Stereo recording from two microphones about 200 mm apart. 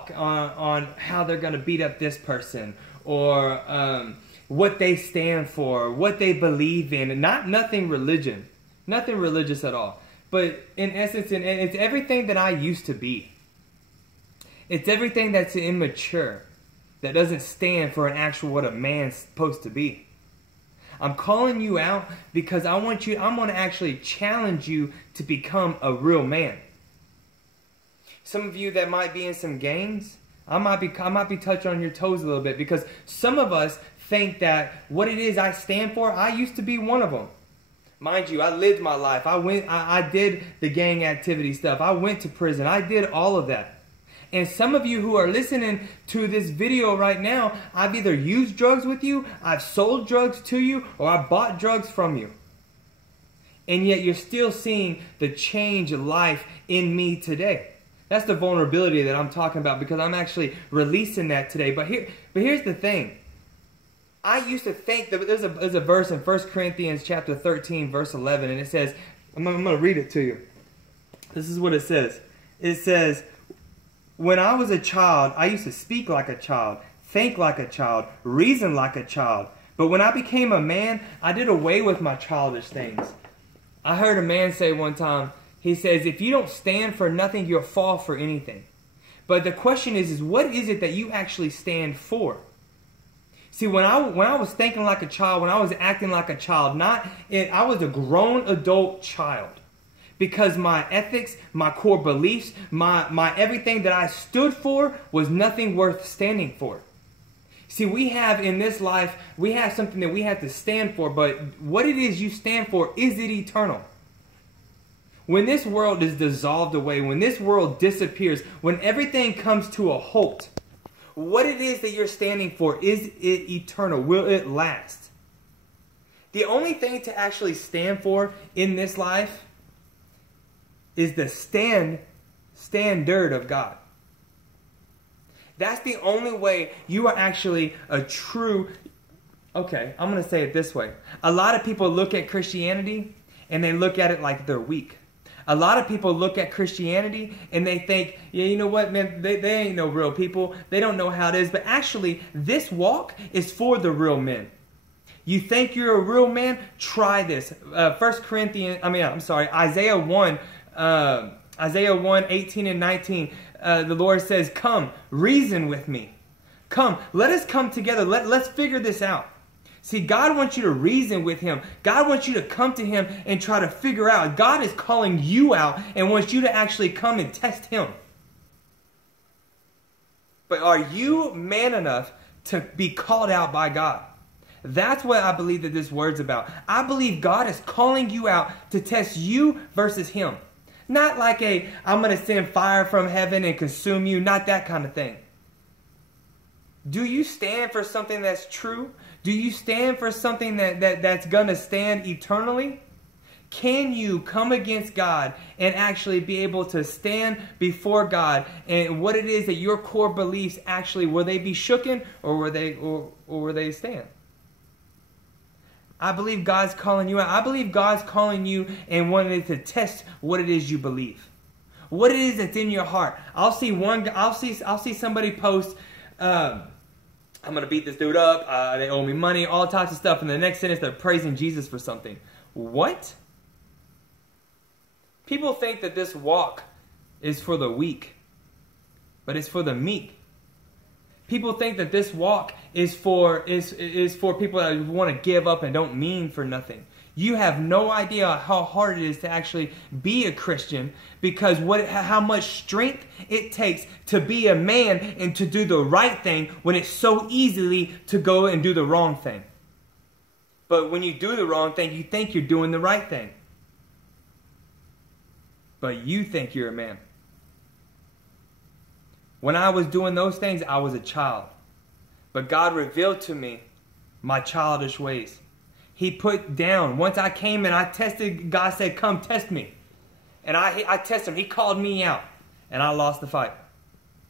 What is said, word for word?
on, on how they're going to beat up this person, or um, what they stand for, what they believe in, and not nothing religion, nothing religious at all. But in essence, it's everything that I used to be. It's everything that's immature, that doesn't stand for an actual what a man's supposed to be. I'm calling you out because I want you, I'm going to actually challenge you to become a real man. Some of you that might be in some gangs, I might be, I might be touching on your toes a little bit, because some of us think that what it is I stand for, I used to be one of them. Mind you, I lived my life. I went, I, I did the gang activity stuff. I went to prison. I did all of that. And some of you who are listening to this video right now, I've either used drugs with you, I've sold drugs to you, or I bought drugs from you. And yet you're still seeing the change of life in me today. That's the vulnerability that I'm talking about, because I'm actually releasing that today. But here, but here's the thing. I used to think that there's a, there's a verse in First Corinthians chapter thirteen, verse eleven, and it says, I'm, I'm going to read it to you. This is what it says. It says, when I was a child, I used to speak like a child, think like a child, reason like a child. But when I became a man, I did away with my childish things. I heard a man say one time, he says, if you don't stand for nothing, you'll fall for anything. But the question is, is what is it that you actually stand for? See, when I, when I was thinking like a child, when I was acting like a child, not it, I was a grown adult child. Because my ethics, my core beliefs, my, my everything that I stood for was nothing worth standing for. See, we have in this life, we have something that we have to stand for, but what it is you stand for, is it eternal? When this world is dissolved away, when this world disappears, when everything comes to a halt, what it is that you're standing for, is it eternal? Will it last? The only thing to actually stand for in this life is the stand standard of God. That's the only way you are actually a true... Okay, I'm going to say it this way. A lot of people look at Christianity and they look at it like they're weak. A lot of people look at Christianity and they think, yeah, you know what, man, they, they ain't no real people. They don't know how it is. But actually, this walk is for the real men. You think you're a real man? Try this. Uh, First Corinthians, I mean, I'm sorry, Isaiah one, uh, Isaiah one, eighteen and nineteen. Uh, the Lord says, come, reason with me. Come, let us come together. Let, let's figure this out. See, God wants you to reason with Him. God wants you to come to Him and try to figure out. God is calling you out and wants you to actually come and test Him. But are you man enough to be called out by God? That's what I believe that this word's about. I believe God is calling you out to test you versus Him. Not like a, I'm going to send fire from heaven and consume you. Not that kind of thing. Do you stand for something that's true? Do you stand for something that, that, that's going to stand eternally? Can you come against God and actually be able to stand before God, and what it is that your core beliefs actually, will they be shooken, or will they, or, or will they stand? I believe God's calling you out. I believe God's calling you and wanting to test what it is you believe. What it is that's in your heart. I'll see one, I'll see, I'll see somebody post, um, I'm going to beat this dude up, uh, they owe me money, all types of stuff. And the next sentence, they're praising Jesus for something. What? People think that this walk is for the weak, but it's for the meek. People think that this walk is for, is, is for people that want to give up and don't mean for nothing. You have no idea how hard it is to actually be a Christian, because what, how much strength it takes to be a man and to do the right thing when it's so easily to go and do the wrong thing. But when you do the wrong thing, you think you're doing the right thing. But you think you're a man. When I was doing those things, I was a child. But God revealed to me my childish ways. He put down, once I came and I tested, God said, come test me. And I, I tested him. He called me out. And I lost the fight.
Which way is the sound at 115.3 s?
20° left (ahead or behind).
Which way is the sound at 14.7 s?
20° left (ahead or behind).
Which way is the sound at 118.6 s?
20° left (ahead or behind).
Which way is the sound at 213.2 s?
15° left (ahead or behind).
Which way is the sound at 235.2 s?
15° left (ahead or behind).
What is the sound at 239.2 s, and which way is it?
Speech, 15° left (ahead or behind).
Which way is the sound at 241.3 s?
20° left (ahead or behind).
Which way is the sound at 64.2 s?
20° left (ahead or behind).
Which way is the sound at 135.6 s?
20° left (ahead or behind).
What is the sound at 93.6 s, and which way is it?
Speech, 20° left (ahead or behind).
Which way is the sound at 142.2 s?
20° left (ahead or behind).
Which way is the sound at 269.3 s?
15° left (ahead or behind).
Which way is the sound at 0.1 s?
20° left (ahead or behind).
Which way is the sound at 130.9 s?
20° left (ahead or behind).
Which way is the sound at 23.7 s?
20° left (ahead or behind).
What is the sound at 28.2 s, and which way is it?
A man's voice, 20° left (ahead or behind).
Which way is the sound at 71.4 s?
15° left (ahead or behind).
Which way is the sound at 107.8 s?
20° left (ahead or behind).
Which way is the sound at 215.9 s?
15° left (ahead or behind).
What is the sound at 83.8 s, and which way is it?
Speech, 25° left (ahead or behind).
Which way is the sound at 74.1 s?
15° left (ahead or behind).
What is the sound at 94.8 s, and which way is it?
Speech, 20° left (ahead or behind).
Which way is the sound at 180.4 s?
20° left (ahead or behind).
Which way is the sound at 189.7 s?
20° left (ahead or behind).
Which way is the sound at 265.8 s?
15° left (ahead or behind).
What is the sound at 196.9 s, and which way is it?
Speech, 15° left (ahead or behind).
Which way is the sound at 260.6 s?
20° left (ahead or behind).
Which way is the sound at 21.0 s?
20° left (ahead or behind).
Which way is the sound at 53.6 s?
20° left (ahead or behind).